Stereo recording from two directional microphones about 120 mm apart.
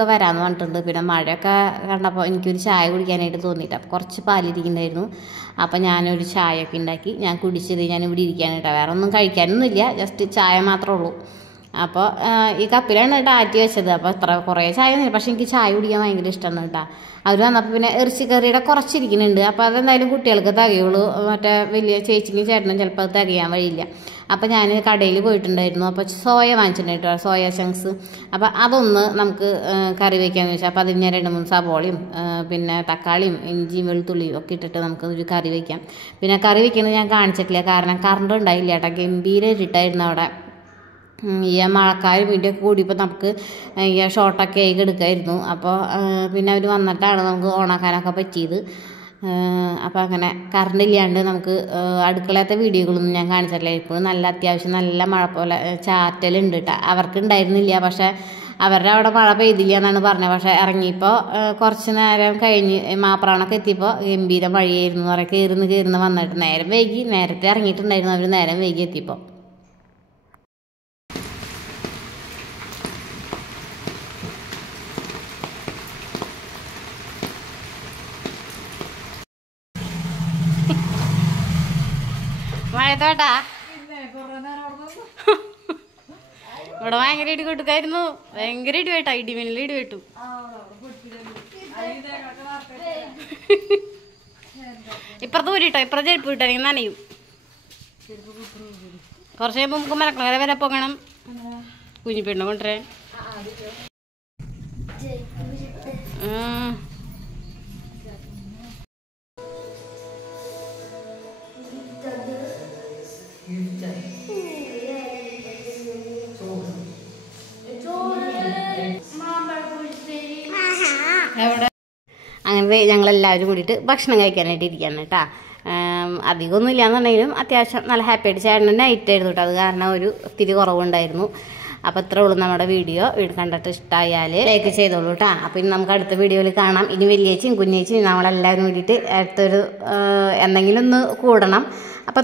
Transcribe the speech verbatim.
വരാമെന്ന് പറഞ്ഞിട്ടുണ്ട്. പിന്നെ മഴയൊക്കെ കണ്ടപ്പോൾ എനിക്കൊരു ചായ കുടിക്കാനായിട്ട് തോന്നിയിട്ട് അപ്പോൾ കുറച്ച് പാലിരിക്കുന്നുണ്ടായിരുന്നു. അപ്പോൾ ഞാനൊരു ചായയൊക്കെ ഉണ്ടാക്കി ഞാൻ കുടിച്ചത് ഞാനിവിടെ ഇരിക്കാനായിട്ടാണ്. വേറെ ഒന്നും കഴിക്കാനൊന്നുമില്ല, ജസ്റ്റ് ചായ മാത്രമേ ഉള്ളൂ. അപ്പോൾ ഈ കപ്പിലാണ് കേട്ടോ ആറ്റി വെച്ചത്. അപ്പോൾ എത്ര കുറേ ചായ ഒന്നുമില്ല, പക്ഷേ എനിക്ക് ചായ കുടിക്കാൻ ഭയങ്കര ഇഷ്ടമാണ് കേട്ടോ. അവർ വന്നപ്പോൾ പിന്നെ ഇറച്ചിക്കറിയുടെ കുറച്ചിരിക്കുന്നുണ്ട്. അപ്പോൾ അതെന്തായാലും കുട്ടികൾക്ക് തികയുള്ളൂ, മറ്റേ വലിയ ചേച്ചിക്കും ചേട്ടനും ചിലപ്പോൾ അത് തികയാൻ വഴിയില്ല. അപ്പോൾ ഞാൻ കടയിൽ പോയിട്ടുണ്ടായിരുന്നു. അപ്പോൾ സോയ വാങ്ങിച്ചിട്ടുണ്ടായിട്ടോ, സോയ ചങ്ക്സ്. അപ്പോൾ അതൊന്ന് നമുക്ക് കറി വയ്ക്കാമെന്ന് വെച്ചാൽ അപ്പോൾ അതിന് ഞാൻ രണ്ട് മൂന്ന് സവോളയും പിന്നെ തക്കാളിയും ഇഞ്ചിയും വെളുത്തുള്ളിയും ഒക്കെ ഇട്ടിട്ട് നമുക്ക് ഒരു കറി വയ്ക്കാം. പിന്നെ കറി വയ്ക്കുന്നത് ഞാൻ കാണിച്ചിട്ടില്ല, കാരണം കറണ്ട് ഉണ്ടായില്ല കേട്ടോ. ഗംഭീര ഇരുട്ടായിരുന്നു അവിടെ. ഈ മഴക്കാരും വീഡിയോക്കെ കൂടിയപ്പോൾ നമുക്ക് ഈ ഷോർട്ടൊക്കെ ആയി എടുക്കായിരുന്നു. അപ്പോൾ പിന്നെ അവർ വന്നിട്ടാണ് നമുക്ക് ഓണാക്കാനൊക്കെ പറ്റിയത്. അപ്പോൾ അങ്ങനെ കറണ്ട് ഇല്ലാണ്ട് നമുക്ക് അടുക്കളത്തെ വീഡിയോകളൊന്നും ഞാൻ കാണിച്ചിട്ടില്ല. ഇപ്പോഴും നല്ല അത്യാവശ്യം നല്ല മഴ പോലെ ചാറ്റലുണ്ട് കേട്ടോ. അവർക്ക് ഉണ്ടായിരുന്നില്ല, പക്ഷേ അവരുടെ അവിടെ മഴ പെയ്തില്ല എന്നാണ് പറഞ്ഞത്. പക്ഷേ ഇറങ്ങിയപ്പോൾ കുറച്ച് നേരം കഴിഞ്ഞ് മാപ്രാണൊക്കെ എത്തിയപ്പോൾ ഗംഭീര മഴയായിരുന്നു എന്ന് പറയാം. കയറുന്ന് കയറുന്ന് വന്നിട്ട് നേരം വൈകി, നേരത്തെ ഇറങ്ങിയിട്ടുണ്ടായിരുന്നു അവർ, നേരം വൈകി എത്തിയപ്പോൾ. മഴത്തോട്ടാ ഇവിടെ ഭയങ്കര ഇടി കൊട്ടുക്കായിരുന്നു, ഭയങ്കര ഇടി വേട്ടാ, ഇടിമിന്നൽ ഇടി വെട്ടു. ഇപ്പുറത്ത് ഊരിട്ടോ, ഇപ്പുറത്ത് ചെരുപ്പ് കിട്ടാണെങ്കിൽ നനയും. കുറച്ച് കഴിയുമ്പോൾ നമുക്ക് മലക്കളരെ വരെ പോകണം കുഞ്ഞിപ്പെണ്ണ കൊണ്ടുവരാൻ. അങ്ങനെ ഞങ്ങളെല്ലാവരും കൂടിയിട്ട് ഭക്ഷണം കഴിക്കാനായിട്ട് ഇരിക്കുകയാണ് കേട്ടോ. അധികമൊന്നും ഇല്ലയെന്നുണ്ടെങ്കിലും അത്യാവശ്യം നല്ല ഹാപ്പി ആയിട്ട് ചേട്ടൻ്റെ നൈറ്റായിരുന്നു കേട്ടോ. അത് കാരണം ഒരു ഒത്തിരി കുറവുണ്ടായിരുന്നു. അപ്പോൾ ഇത്രേ ഉള്ളൂ നമ്മുടെ വീഡിയോ. വീട് കണ്ടിട്ട് ഇഷ്ടമായാൽ ലൈക്ക് ചെയ്തോളൂ കേട്ടോ. അപ്പോൾ ഇനി നമുക്ക് അടുത്ത വീഡിയോയിൽ കാണാം. ഇനി വലിയേച്ചിയും കുഞ്ഞേച്ചിയും നമ്മളെല്ലാവരും കൂടിയിട്ട് അടുത്തൊരു എന്തെങ്കിലും ഒന്ന് കൂടണം.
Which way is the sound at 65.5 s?
35° right (ahead or behind).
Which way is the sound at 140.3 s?
30° right (ahead or behind).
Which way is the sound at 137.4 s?
30° right (ahead or behind).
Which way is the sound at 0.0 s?
35° right (ahead or behind).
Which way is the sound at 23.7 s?
40° right (ahead or behind).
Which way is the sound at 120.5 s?
20° left (ahead or behind).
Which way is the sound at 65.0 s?
40° right (ahead or behind).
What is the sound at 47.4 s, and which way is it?
A woman's voice, 40° right (ahead or behind).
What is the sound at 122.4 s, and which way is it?
A woman's voice, 30° right (ahead or behind).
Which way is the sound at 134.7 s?
45° right (ahead or behind).